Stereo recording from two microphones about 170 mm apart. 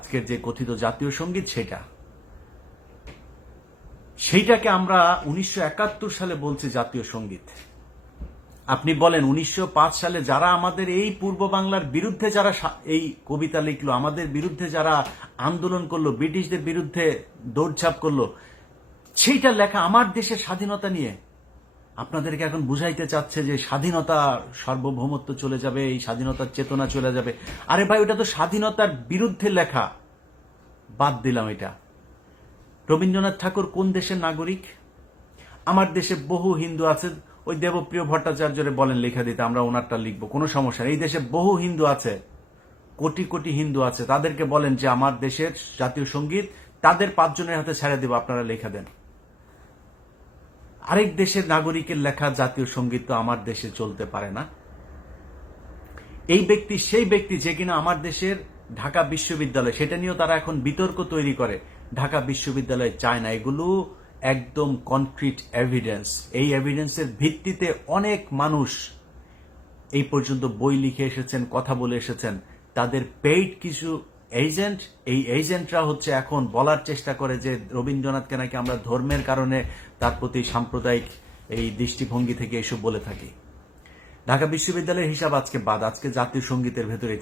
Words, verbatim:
আজকের যে কথিত জাতীয় সঙ্গীত সেটা সেইটাকে আমরা উনিশশো একাত্তর সালে বলছি জাতীয় সঙ্গীত। আপনি বলেন উনিশশো পাঁচ সালে যারা আমাদের এই পূর্ব বাংলার বিরুদ্ধে যারা এই কবিতা লিখলো, আমাদের বিরুদ্ধে যারা আন্দোলন করলো, ব্রিটিশদের বিরুদ্ধে দৌড়ঝাঁপ করলো, সেইটা লেখা আমার দেশের স্বাধীনতা নিয়ে আপনাদেরকে এখন বুঝাইতে চাচ্ছে যে স্বাধীনতা সার্বভৌমত্ব চলে যাবে, এই স্বাধীনতার চেতনা চলে যাবে। আরে ভাই, ওটা তো স্বাধীনতার বিরুদ্ধে লেখা। বাদ দিলাম এটা। রবীন্দ্রনাথ ঠাকুর কোন দেশের নাগরিক? আমার দেশে বহু হিন্দু আছে, ওই দেবপ্রিয় ভট্টাচার্যরে বলেন লেখা দিতে, আমরা ওনারটা লিখবো, কোনো সমস্যা নেই। এই দেশে বহু হিন্দু আছে, কোটি কোটি হিন্দু আছে, তাদেরকে বলেন যে আমার দেশের জাতীয় সঙ্গীত তাদের পাঁচজনের হাতে ছেড়ে দেব, আপনারা লেখা দেন। আরেক দেশের নাগরিকের লেখা জাতীয় সঙ্গীত তো আমার দেশে চলতে পারে না। এই ব্যক্তি সেই ব্যক্তি যে কিনা আমার দেশের ঢাকা বিশ্ববিদ্যালয়, সেটা নিয়েও তারা এখন বিতর্ক তৈরি করে, ঢাকা বিশ্ববিদ্যালয় চায় না। এগুলো একদম কনক্রিট এভিডেন্স। এই এভিডেন্সের ভিত্তিতে অনেক মানুষ এই পর্যন্ত বই লিখে এসেছেন, কথা বলে এসেছেন। তাদের পেইড কিছু এজেন্ট, এই এজেন্টরা হচ্ছে এখন বলার চেষ্টা করে যে রবীন্দ্রনাথকে নাকি আমরা ধর্মের কারণে তার প্রতি সাম্প্রদায়িক এই দৃষ্টিভঙ্গি থেকে এসব বলে থাকি। ঢাকা বিশ্ববিদ্যালয়ের হিসাব আজকে বাদ, আজকে জাতীয় সঙ্গীতের ভেতরে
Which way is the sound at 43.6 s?
10° left (ahead or behind).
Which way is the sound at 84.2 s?
15° left (ahead or behind).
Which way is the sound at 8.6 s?
10° left (ahead or behind).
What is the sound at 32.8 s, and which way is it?
Speech, 10° left (ahead or behind).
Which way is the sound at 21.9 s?
10° left (ahead or behind).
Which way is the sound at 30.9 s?
10° left (ahead or behind).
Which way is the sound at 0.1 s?
10° left (ahead or behind).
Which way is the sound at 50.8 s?
10° left (ahead or behind).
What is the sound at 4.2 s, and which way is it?
A man's voice, 10° left (ahead or behind).